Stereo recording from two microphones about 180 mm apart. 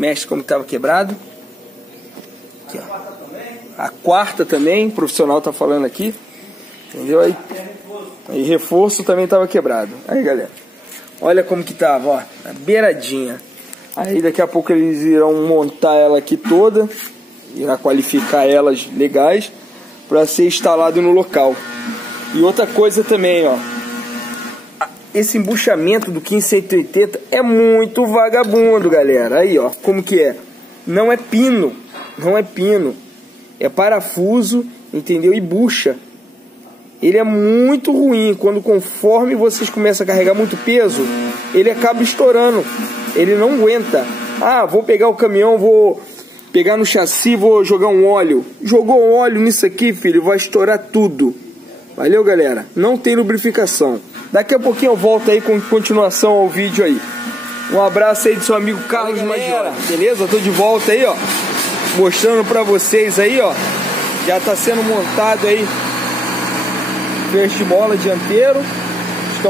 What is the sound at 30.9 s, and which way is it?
A man's voice, centre (ahead or behind).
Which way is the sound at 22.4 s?
25° right (ahead or behind).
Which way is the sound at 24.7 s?
5° left (ahead or behind).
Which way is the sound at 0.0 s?
5° right (ahead or behind).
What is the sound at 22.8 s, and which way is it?
Speech, 40° right (ahead or behind).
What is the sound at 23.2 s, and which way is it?
Speech, 40° right (ahead or behind).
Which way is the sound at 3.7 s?
Centre (ahead or behind).